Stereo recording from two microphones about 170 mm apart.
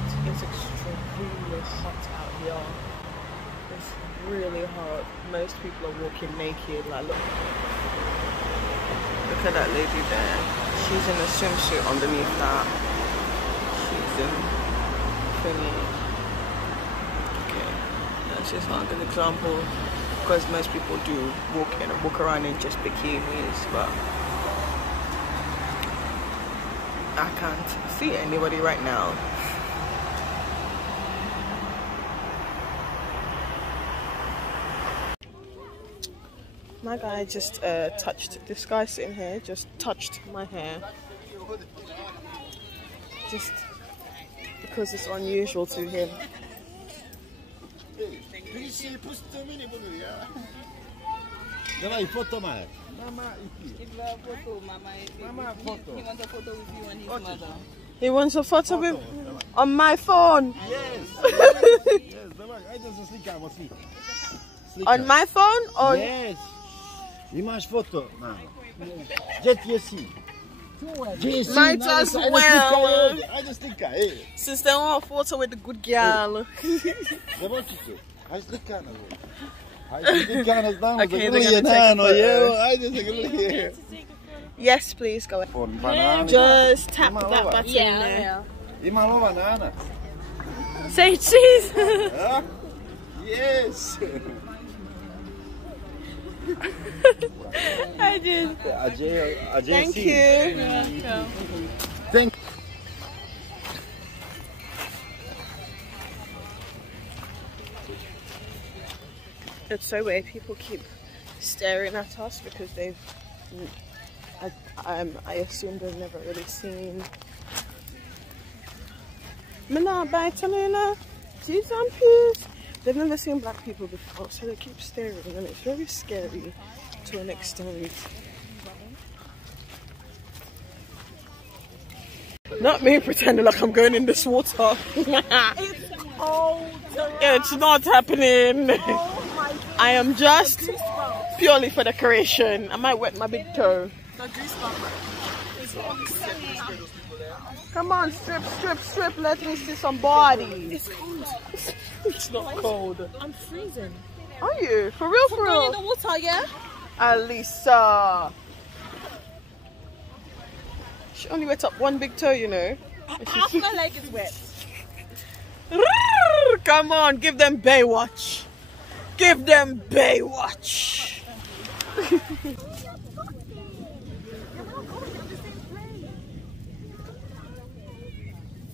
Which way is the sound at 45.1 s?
15° right (ahead or behind).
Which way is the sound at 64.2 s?
40° left (ahead or behind).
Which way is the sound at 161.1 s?
Centre (ahead or behind).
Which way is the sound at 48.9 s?
50° right (ahead or behind).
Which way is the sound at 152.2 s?
10° left (ahead or behind).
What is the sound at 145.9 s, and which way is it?
Speech, 15° right (ahead or behind).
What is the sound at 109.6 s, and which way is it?
Speech, 10° right (ahead or behind).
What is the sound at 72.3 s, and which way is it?
Speech, 10° right (ahead or behind).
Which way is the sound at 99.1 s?
60° right (ahead or behind).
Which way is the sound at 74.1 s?
Centre (ahead or behind).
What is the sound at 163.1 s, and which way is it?
Speech, 40° right (ahead or behind).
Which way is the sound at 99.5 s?
40° right (ahead or behind).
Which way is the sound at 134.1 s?
15° right (ahead or behind).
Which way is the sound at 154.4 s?
15° left (ahead or behind).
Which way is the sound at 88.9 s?
60° right (ahead or behind).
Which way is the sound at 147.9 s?
10° right (ahead or behind).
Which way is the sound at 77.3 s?
30° left (ahead or behind).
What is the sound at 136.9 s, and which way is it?
Speech, centre (ahead or behind).